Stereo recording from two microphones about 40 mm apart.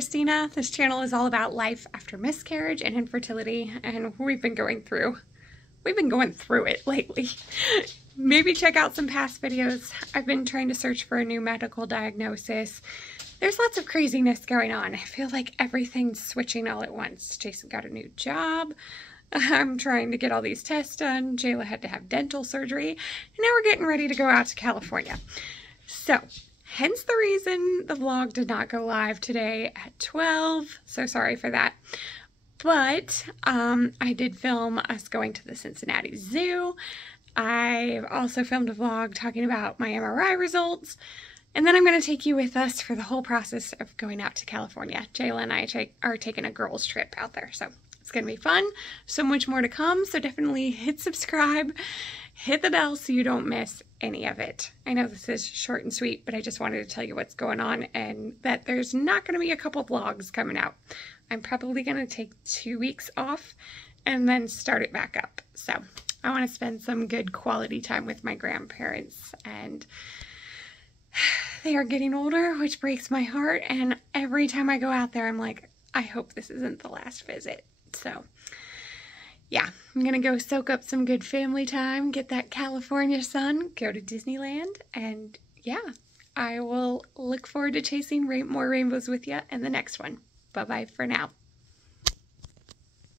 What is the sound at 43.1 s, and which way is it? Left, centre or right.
Speech, centre.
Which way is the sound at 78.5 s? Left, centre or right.
Right.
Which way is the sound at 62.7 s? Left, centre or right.
Right.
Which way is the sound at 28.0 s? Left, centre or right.
Right.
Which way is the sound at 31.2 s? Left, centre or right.
Centre.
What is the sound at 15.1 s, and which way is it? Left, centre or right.
A woman's voice, centre.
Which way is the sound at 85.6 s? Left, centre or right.
Centre.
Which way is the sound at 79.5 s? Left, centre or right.
Centre.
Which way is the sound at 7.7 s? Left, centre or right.
Centre.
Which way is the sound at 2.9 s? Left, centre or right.
Centre.